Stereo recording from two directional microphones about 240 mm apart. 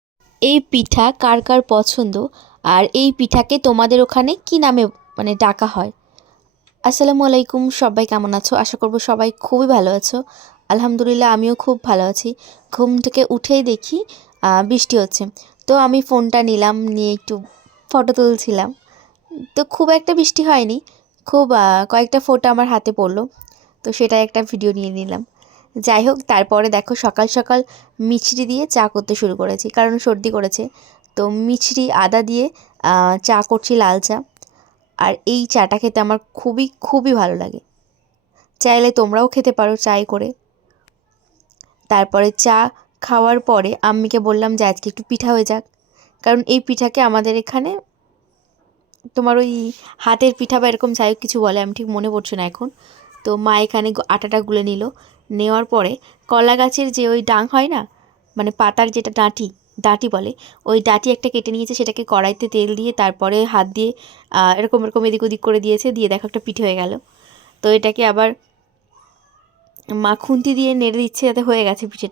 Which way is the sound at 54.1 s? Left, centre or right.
Right.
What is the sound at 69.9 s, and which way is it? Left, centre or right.
A woman's voice, right.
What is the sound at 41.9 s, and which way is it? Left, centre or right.
A woman's voice, right.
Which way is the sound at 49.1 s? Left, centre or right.
Right.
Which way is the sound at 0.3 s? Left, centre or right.
Right.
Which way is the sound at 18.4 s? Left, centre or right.
Right.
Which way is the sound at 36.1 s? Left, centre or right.
Right.